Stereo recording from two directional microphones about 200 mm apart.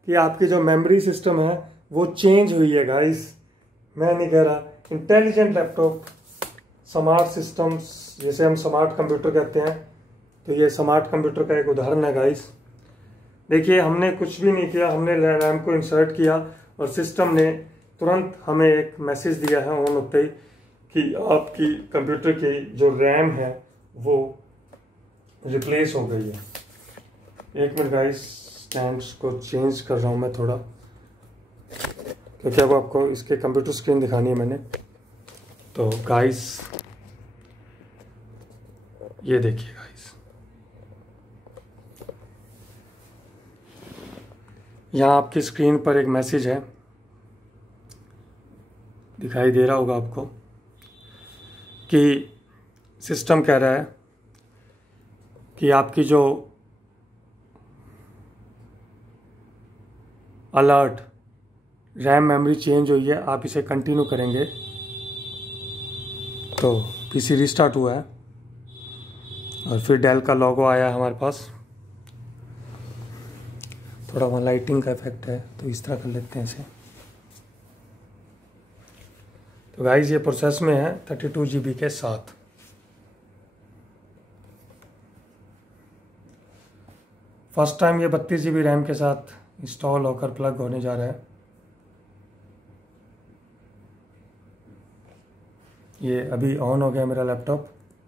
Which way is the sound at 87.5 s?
5° right (ahead or behind).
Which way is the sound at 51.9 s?
5° right (ahead or behind).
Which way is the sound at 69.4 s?
25° left (ahead or behind).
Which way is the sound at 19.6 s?
15° left (ahead or behind).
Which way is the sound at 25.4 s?
30° right (ahead or behind).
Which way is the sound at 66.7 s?
20° left (ahead or behind).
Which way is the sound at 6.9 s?
20° right (ahead or behind).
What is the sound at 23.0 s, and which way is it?
Speech, 40° right (ahead or behind).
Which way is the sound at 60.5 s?
5° right (ahead or behind).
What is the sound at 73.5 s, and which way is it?
Speech, 10° left (ahead or behind).